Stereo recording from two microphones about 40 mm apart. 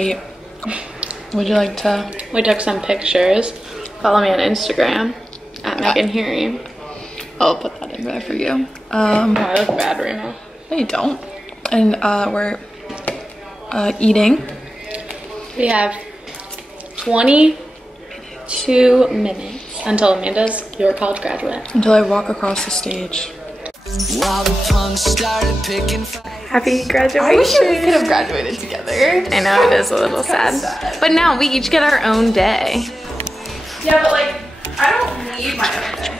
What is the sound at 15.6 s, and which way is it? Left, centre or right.
Speech, right.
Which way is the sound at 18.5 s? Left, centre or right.
Centre.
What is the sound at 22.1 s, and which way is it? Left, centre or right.
Speech, centre.